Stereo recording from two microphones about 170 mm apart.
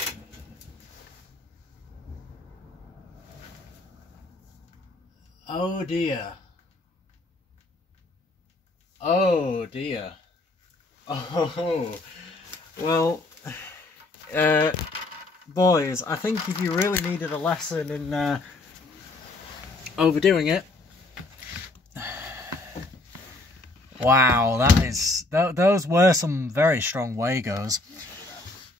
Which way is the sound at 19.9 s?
5° right (ahead or behind).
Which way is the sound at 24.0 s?
15° right (ahead or behind).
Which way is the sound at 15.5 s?
15° left (ahead or behind).